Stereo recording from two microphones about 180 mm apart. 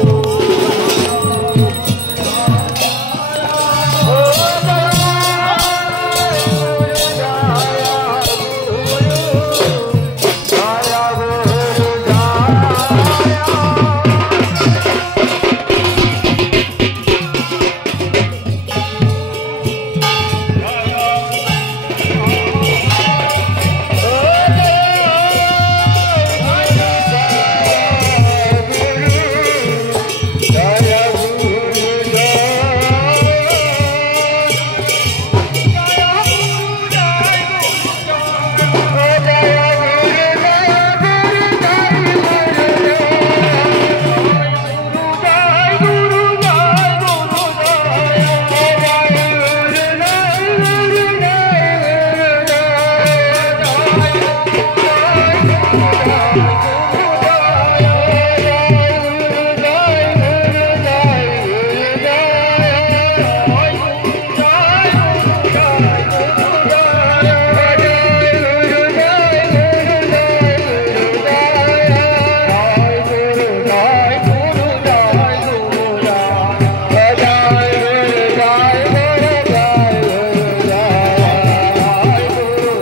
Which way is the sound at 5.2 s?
Centre (ahead or behind).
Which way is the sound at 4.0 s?
30° right (ahead or behind).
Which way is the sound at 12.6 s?
5° left (ahead or behind).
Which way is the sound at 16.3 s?
30° right (ahead or behind).